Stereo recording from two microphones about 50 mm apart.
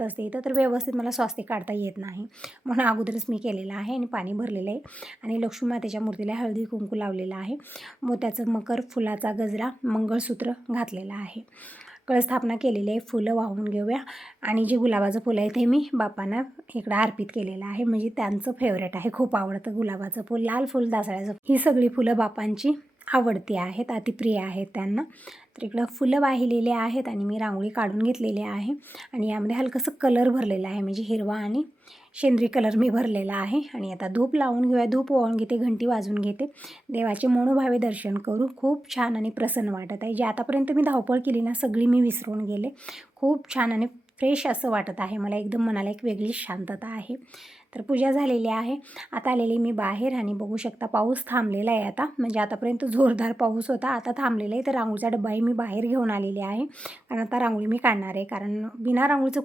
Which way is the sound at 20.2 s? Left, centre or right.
Right.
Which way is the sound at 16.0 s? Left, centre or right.
Centre.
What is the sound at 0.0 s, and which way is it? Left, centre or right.
A woman's voice, right.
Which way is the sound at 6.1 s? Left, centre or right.
Right.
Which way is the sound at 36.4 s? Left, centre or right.
Right.